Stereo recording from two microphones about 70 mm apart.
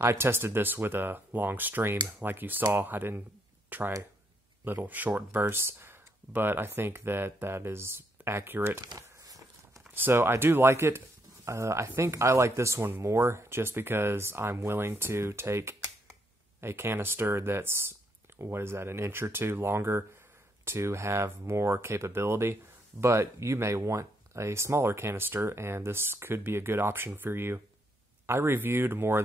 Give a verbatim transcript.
I tested this with a long stream, like you saw. I didn't try little short bursts, but I think that that is accurate. So I do like it. Uh, I think I like this one more just because I'm willing to take a canister that's, what is that, an inch or two longer to have more capability. But you may want a smaller canister, and this could be a good option for you. I reviewed more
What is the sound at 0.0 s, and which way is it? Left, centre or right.
Speech, right.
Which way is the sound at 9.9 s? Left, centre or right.
Right.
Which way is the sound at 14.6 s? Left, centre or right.
Right.